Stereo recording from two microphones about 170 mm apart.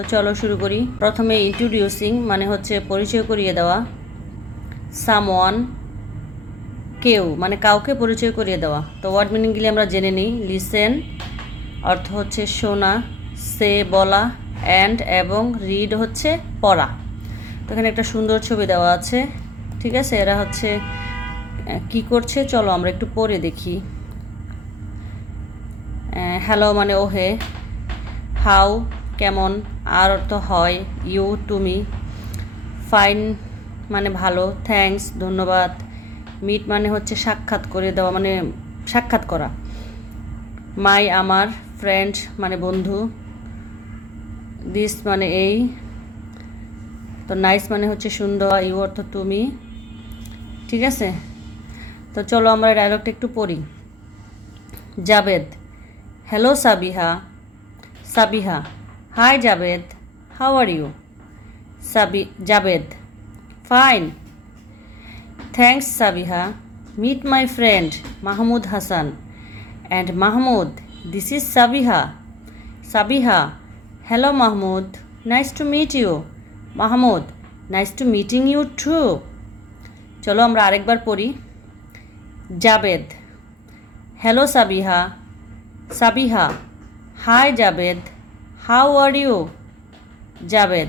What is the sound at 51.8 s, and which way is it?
Speech, 15° left (ahead or behind).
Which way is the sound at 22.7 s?
20° left (ahead or behind).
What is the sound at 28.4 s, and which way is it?
A woman's voice, 20° left (ahead or behind).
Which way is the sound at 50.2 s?
20° left (ahead or behind).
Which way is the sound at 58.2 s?
20° left (ahead or behind).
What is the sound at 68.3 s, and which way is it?
A woman's voice, 20° left (ahead or behind).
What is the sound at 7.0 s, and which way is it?
Speech, 20° left (ahead or behind).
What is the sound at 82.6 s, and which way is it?
A woman's voice, 20° left (ahead or behind).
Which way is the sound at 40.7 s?
15° left (ahead or behind).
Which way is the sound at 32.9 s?
20° left (ahead or behind).